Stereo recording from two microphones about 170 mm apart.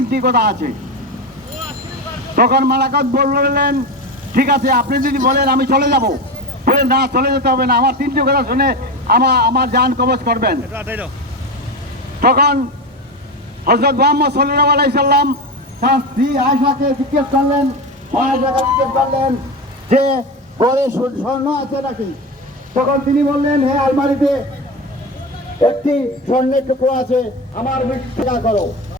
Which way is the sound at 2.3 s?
65° right (ahead or behind).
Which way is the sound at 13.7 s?
65° right (ahead or behind).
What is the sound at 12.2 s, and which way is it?
A man's voice, 65° right (ahead or behind).